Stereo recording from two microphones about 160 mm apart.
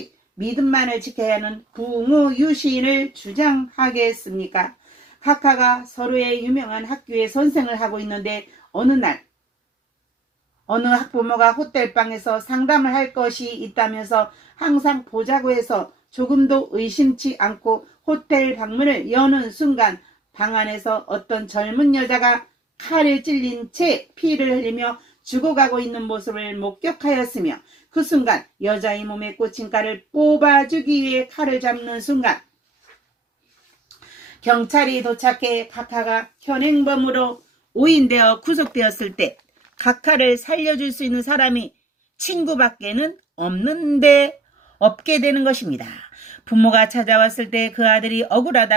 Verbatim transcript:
믿음만을 지켜야 하는 궁우유시인을 주장하겠습니까? 각하가 서로의 유명한 학교에 선생을 하고 있는데 어느 날 어느 학부모가 호텔방에서 상담을 할 것이 있다면서 항상 보자고 해서 조금도 의심치 않고 호텔 방문을 여는 순간 방 안에서 어떤 젊은 여자가 칼에 찔린 채 피를 흘리며 죽어가고 있는 모습을 목격하였으며 그 순간 여자의 몸에 꽂힌 칼을 뽑아주기 위해 칼을 잡는 순간 경찰이 도착해 각하가 현행범으로 오인되어 구속되었을 때 각하를 살려줄 수 있는 사람이 친구밖에는 없는데 없게 되는 것입니다. 부모가 찾아왔을 때 그 아들이 억울하다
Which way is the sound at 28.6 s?
40° left (ahead or behind).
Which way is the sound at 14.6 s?
35° left (ahead or behind).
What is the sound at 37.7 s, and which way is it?
A woman's voice, 45° left (ahead or behind).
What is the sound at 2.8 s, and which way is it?
Speech, 35° left (ahead or behind).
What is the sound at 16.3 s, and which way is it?
Speech, 35° left (ahead or behind).